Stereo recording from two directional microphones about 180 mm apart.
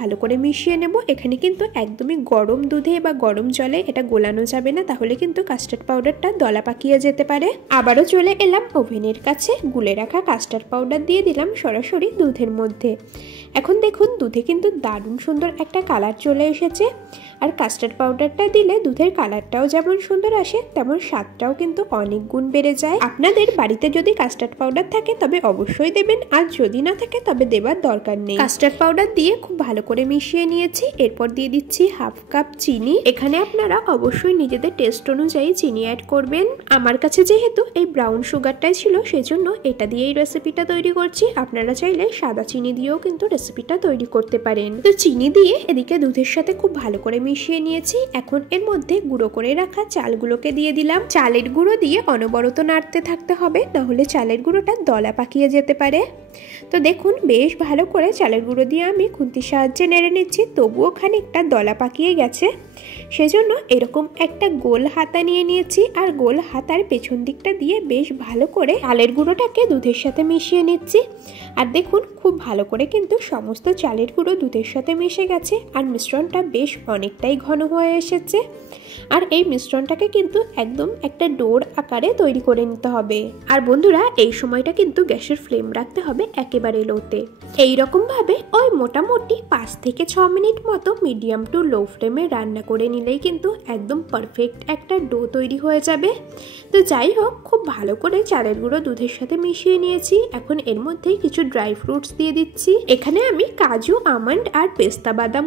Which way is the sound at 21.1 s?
25° right (ahead or behind).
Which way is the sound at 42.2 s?
30° right (ahead or behind).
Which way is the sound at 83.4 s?
30° right (ahead or behind).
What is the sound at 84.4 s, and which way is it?
A woman's voice, 35° right (ahead or behind).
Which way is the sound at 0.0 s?
40° right (ahead or behind).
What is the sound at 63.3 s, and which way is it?
A woman's voice, 30° right (ahead or behind).